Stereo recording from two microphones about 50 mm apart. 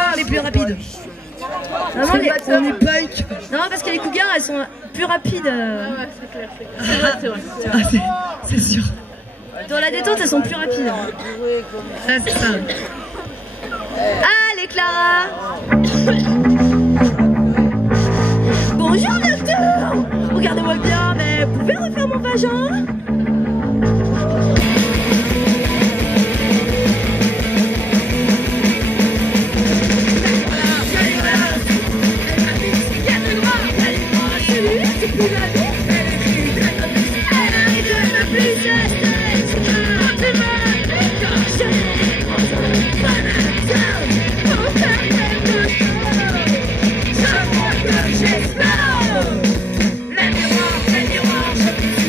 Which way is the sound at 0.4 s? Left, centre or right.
Left.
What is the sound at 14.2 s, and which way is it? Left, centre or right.
Speech, left.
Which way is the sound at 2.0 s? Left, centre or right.
Left.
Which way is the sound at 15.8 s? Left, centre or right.
Left.